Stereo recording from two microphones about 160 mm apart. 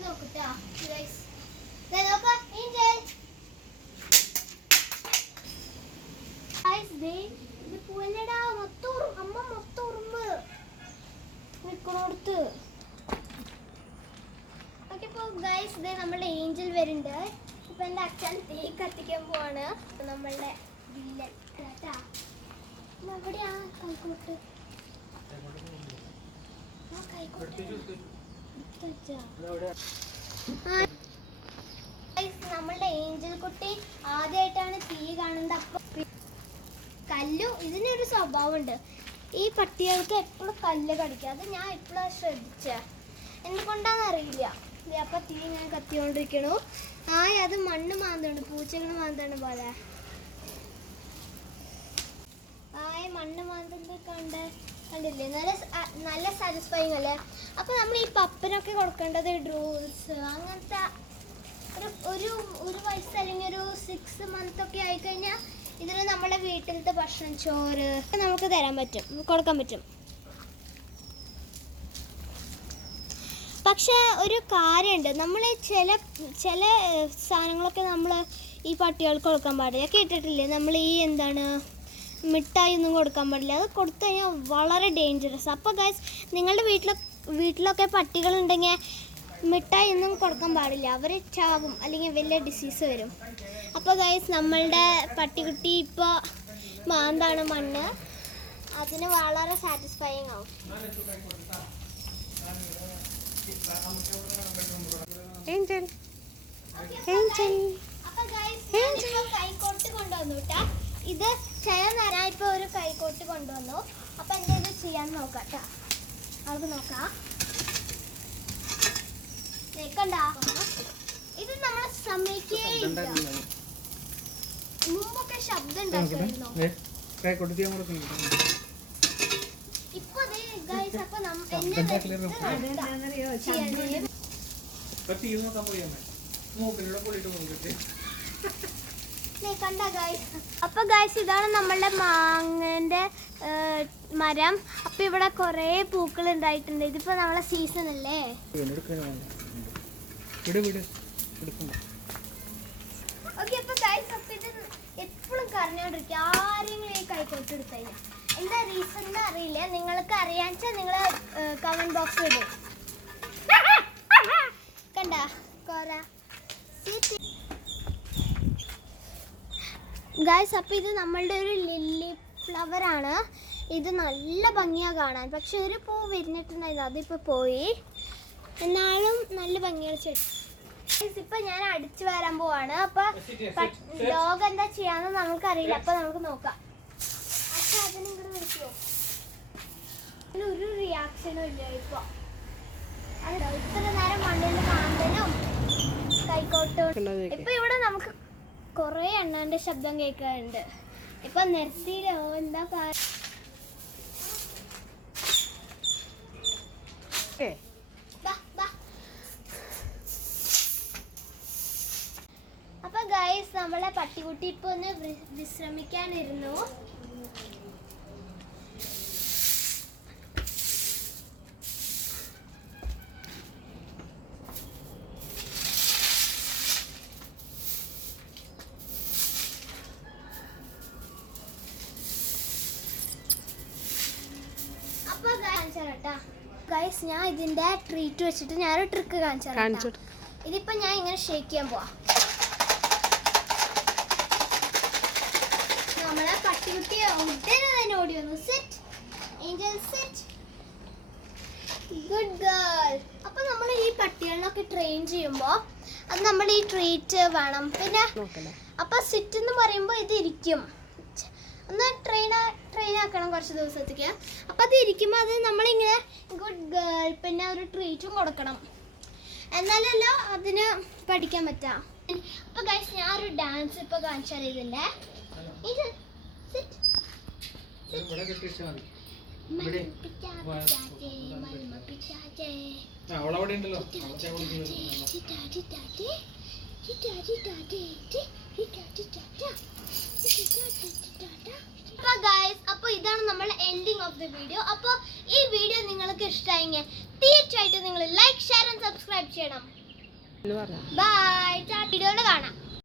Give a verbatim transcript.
നോക്കട്ടാ guys ദേ നോക്ക് Angel guys ദേ ഇത് പൂവല്ലടാ മൊത്തം അമ്മ മൊത്തം ഉറുമ്പ് നിൽക്കണോടത്ത് ഓക്കെ ഇപ്പോൾ ഗൈസ് ഇതേ നമ്മളുടെ ഏഞ്ചൽ വരുന്നുണ്ട് ഇപ്പം എൻ്റെ അച്ഛൻ തീ കത്തിക്കാൻ പോവാണ് അപ്പം നമ്മളുടെ വില്ലൻ കേട്ടാ എവിടെയാ കൈക്കോട്ട് ആ കൈക്കോട്ട് നമ്മളുടെ ഏഞ്ചൽ കുട്ടി ആദ്യമായിട്ടാണ് തീ കാണുന്നത് അപ്പം കല്ലു ഇതിനൊരു സ്വഭാവമുണ്ട് ഈ പട്ടികൾക്ക് എപ്പോഴും കല്ല് കടിക്കുക അത് ഞാൻ എപ്പോഴും ശ്രദ്ധിച്ച എന്തുകൊണ്ടാണെന്നറിയില്ല അപ്പം തീ ഞാൻ കത്തിക്കൊണ്ടിരിക്കണു ആ അത് മണ്ണ് മാന്താണ് പൂച്ചകൾ മാന്താണ് പോലെ ആയ മണ്ണ് മാന്തുന്നത് കണ്ട് കണ്ടില്ലേ നല്ല നല്ല സാറ്റിസ്ഫൈങ് അല്ലേ അപ്പം നമ്മൾ ഈ പപ്പനൊക്കെ കൊടുക്കേണ്ടത് ഡ്രൂൾസ് അങ്ങനത്തെ ഒരു ഒരു ഒരു വയസ്സ് അല്ലെങ്കിൽ ഒരു സിക്സ് മന്ത് ഒക്കെ ആയിക്കഴിഞ്ഞാൽ ഇതിന് നമ്മുടെ വീട്ടിലത്തെ ഭക്ഷണം ചോറ് നമുക്ക് തരാൻ പറ്റും കൊടുക്കാൻ പറ്റും പക്ഷേ ഒരു കാര്യമുണ്ട് നമ്മൾ ചില ചില സാധനങ്ങളൊക്കെ നമ്മൾ ഈ പട്ടികൾക്ക് കൊടുക്കാൻ പാടില്ല കേട്ടിട്ടില്ലേ നമ്മൾ ഈ എന്താണ് മിഠായി ഒന്നും കൊടുക്കാൻ പാടില്ല അത് കൊടുത്തു കഴിഞ്ഞാൽ വളരെ ഡേഞ്ചറസ് അപ്പോൾ ഗൈസ് നിങ്ങളുടെ വീട്ടിലൊ വീട്ടിലൊക്കെ പട്ടികളുണ്ടെങ്കിൽ മിഠായി ഒന്നും കൊടുക്കാൻ പാടില്ല അവർ ചാവും അല്ലെങ്കിൽ വലിയ ഡിസീസ് വരും അപ്പോൾ ഗൈസ് നമ്മളുടെ പട്ടിക്കുട്ടി ഇപ്പോൾ മാന്താണ് മണ്ണ് അതിന് വളരെ സാറ്റിസ്ഫൈങ് ആവും ഏഞ്ചൽ ഏഞ്ചൽ കൈക്കോട്ട് കൊണ്ടുവന്നു കേട്ടാ ഇത് ചില നേരം ഇപ്പോൾ ഒരു കൈക്കോട്ട് കൊണ്ടുവന്നു അപ്പം എന്താ ഇത് ചെയ്യാൻ നോക്കാം കേട്ടോ അവർക്ക് നോക്കാം ഇത് നമ്മളെ സമയക്കേ മുമ്പൊക്കെ ശബ്ദം ഉണ്ടാക്കുമായിരുന്നു ഇപ്പൊ അപ്പൊ ഗൈസ് ഇതാണ് നമ്മളുടെ മാങ്ങന്റെ മരം അപ്പൊ ഇവിടെ കൊറേ പൂക്കൾ ഉണ്ടായിട്ടുണ്ട് ഇതിപ്പോ നമ്മളെ സീസൺ അല്ലേ ഓക്കെ അപ്പൊ ഗൈസ് അപ്പൊ ഇത് എപ്പോഴും കരഞ്ഞോണ്ടിരിക്കുക ആരെങ്കിലും ഈ കൈക്കോട്ട് എടുത്തു കഴിഞ്ഞാൽ എന്താ റീസൺ എന്ന് അറിയില്ല നിങ്ങൾക്ക് അറിയാച്ച നിങ്ങൾ കമന്റ് ബോക്സിൽ ഇടും കണ്ട ഗൈസ്, അപ്പോൾ ഇത് നമ്മളുടെ ഒരു ലില്ലി ഫ്ലവറാണ്. ഇത് നല്ല ഭംഗിയാണ് കാണാൻ. പക്ഷെ ഒരു പൂ വിരിഞ്ഞിട്ടുണ്ടായിരുന്നു, അതിപ്പോൾ പോയി. എന്നാലും നല്ല ഭംഗിയുള്ള ചെടി. ഇപ്പം ഞാൻ അടിച്ചു വരാൻ പോവാണ്. അപ്പോൾ ഡോഗ് എന്താ ചെയ്യാന്ന് നമുക്കറിയില്ല. അപ്പോൾ നമുക്ക് നോക്കാം. പക്ഷെ അതിനിങ്ങോട്ട് വിളിക്കുമോ? ഒരു റിയാക്ഷനും ഇല്ല ഇപ്പോൾ. അതോ ഇത്ര നേരം മണ്ണിൽ കാന്തലും കൈക്കോട്ടും. ഇപ്പം ഇവിടെ നമുക്ക് കുറേ എണ്ണാൻ്റെ ശബ്ദം കേൾക്കാറുണ്ട്. ഇപ്പം നിർത്തിയില്ലോ എന്താ കാര്യം? അപ്പൊ ഗൈസ്, നമ്മളെ പട്ടിക്കുട്ടി ഇപ്പൊ ഒന്ന് വിശ്രമിക്കാനിരുന്നു. അപ്പൊ ഗൈസ്, ഞാൻ ഇതിന്റെ ട്രീറ്റ് വെച്ചിട്ട് ഞാനൊരു ട്രിക്ക് കാണിച്ചു. ഇതിപ്പോ ഞാൻ ഇങ്ങനെ ഷേക്ക് ചെയ്യാൻ പോവാ. നമ്മളെ പട്ടിക്കുട്ടിയെ ഉടനെ തന്നെ ഓടി വന്നു. Sit Angel, sit, good girl. അപ്പൊ നമ്മൾ ഈ പട്ടികളൊക്കെ ട്രെയിൻ ചെയ്യുമ്പോൾ അത് നമ്മൾ ഈ ട്രീറ്റ് വേണം. പിന്നെ അപ്പൊ സിറ്റ് എന്ന് പറയുമ്പോൾ ഇത് ഇരിക്കും. ഒന്ന് ട്രെയിൻ ട്രെയിൻ ആക്കണം കുറച്ച് ദിവസത്തേക്ക്. അപ്പം അത് ഇരിക്കുമ്പോൾ അത് നമ്മളിങ്ങനെ ഗുഡ് ഗേൾ പിന്നെ ഒരു ട്രീറ്റും കൊടുക്കണം. എന്നാലല്ലോ അതിന് പഠിക്കാൻ പറ്റാം. അപ്പോൾ ഗൈസ്, ഞാൻ ഒരു ഡാൻസ് ഇപ്പോൾ കാണിച്ചാൽ ഇതിൻ്റെ അപ്പോൾ ഇതാണ് നമ്മൾ എൻഡിങ് ഓഫ് ദി വീഡിയോ. അപ്പോൾ ഈ വീഡിയോ നിങ്ങൾക്ക് ഇഷ്ടമായെങ്കിൽ തീർച്ചയായിട്ടും നിങ്ങൾ ലൈക്ക്, ഷെയർ ആൻഡ് സബ്സ്ക്രൈബ് ചെയ്യണം. ബൈ. വീഡിയോയിൽ കാണാം.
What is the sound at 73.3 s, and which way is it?
Speech, 35° left (ahead or behind).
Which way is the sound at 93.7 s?
40° left (ahead or behind).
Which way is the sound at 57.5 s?
35° left (ahead or behind).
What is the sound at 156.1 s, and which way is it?
Child singing, centre (ahead or behind).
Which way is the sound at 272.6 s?
5° left (ahead or behind).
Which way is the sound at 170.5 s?
30° right (ahead or behind).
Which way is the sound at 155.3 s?
10° left (ahead or behind).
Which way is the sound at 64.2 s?
50° left (ahead or behind).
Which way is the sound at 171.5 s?
15° left (ahead or behind).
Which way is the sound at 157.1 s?
5° left (ahead or behind).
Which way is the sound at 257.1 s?
5° right (ahead or behind).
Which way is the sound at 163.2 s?
Centre (ahead or behind).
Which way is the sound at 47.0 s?
65° left (ahead or behind).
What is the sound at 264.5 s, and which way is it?
A child's voice, 60° right (ahead or behind).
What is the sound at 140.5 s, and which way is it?
Speech, 5° right (ahead or behind).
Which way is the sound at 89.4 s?
50° left (ahead or behind).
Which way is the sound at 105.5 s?
Centre (ahead or behind).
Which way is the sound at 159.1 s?
15° left (ahead or behind).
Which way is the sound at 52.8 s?
50° left (ahead or behind).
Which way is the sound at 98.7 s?
35° left (ahead or behind).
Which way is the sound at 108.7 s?
Centre (ahead or behind).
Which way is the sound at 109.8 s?
40° left (ahead or behind).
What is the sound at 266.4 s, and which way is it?
A child's voice, 20° right (ahead or behind).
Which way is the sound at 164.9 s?
30° left (ahead or behind).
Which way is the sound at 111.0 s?
45° left (ahead or behind).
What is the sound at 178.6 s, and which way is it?
A child's voice, 35° right (ahead or behind).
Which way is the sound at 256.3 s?
Centre (ahead or behind).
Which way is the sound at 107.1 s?
Centre (ahead or behind).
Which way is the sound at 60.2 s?
25° left (ahead or behind).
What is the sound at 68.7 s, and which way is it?
Speech, 35° left (ahead or behind).